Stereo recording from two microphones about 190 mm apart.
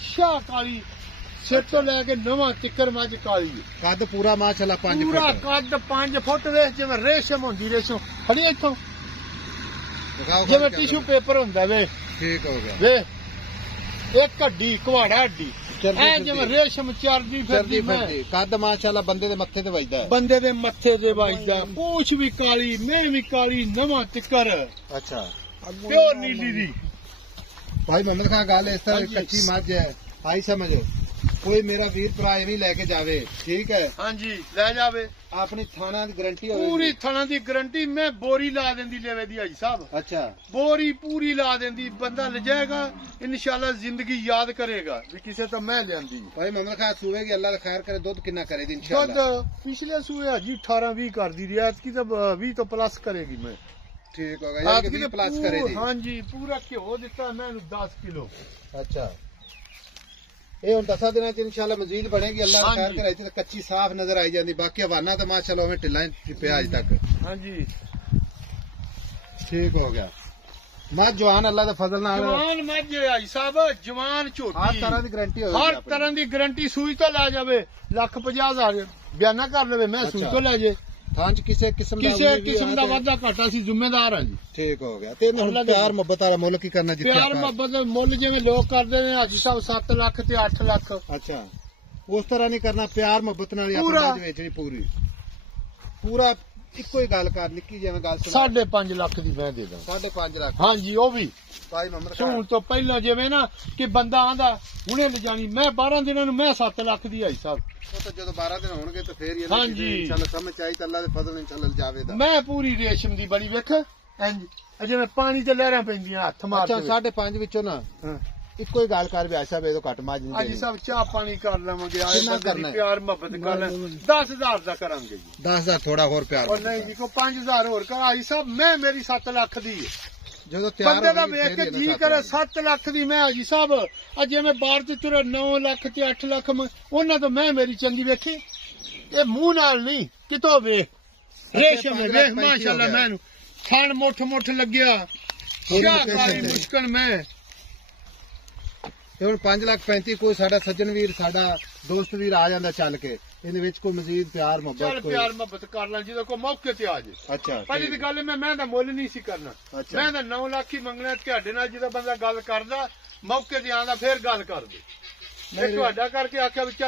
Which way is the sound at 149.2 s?
60° left (ahead or behind).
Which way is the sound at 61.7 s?
35° right (ahead or behind).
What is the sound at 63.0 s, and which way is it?
Speech, 35° right (ahead or behind).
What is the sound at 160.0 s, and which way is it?
A man's voice, 5° right (ahead or behind).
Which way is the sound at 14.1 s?
25° right (ahead or behind).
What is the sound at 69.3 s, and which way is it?
Speech, 50° right (ahead or behind).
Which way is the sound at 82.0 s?
35° right (ahead or behind).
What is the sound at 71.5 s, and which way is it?
Speech, 25° right (ahead or behind).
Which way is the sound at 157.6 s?
10° right (ahead or behind).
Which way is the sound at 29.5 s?
50° right (ahead or behind).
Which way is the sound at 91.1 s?
40° left (ahead or behind).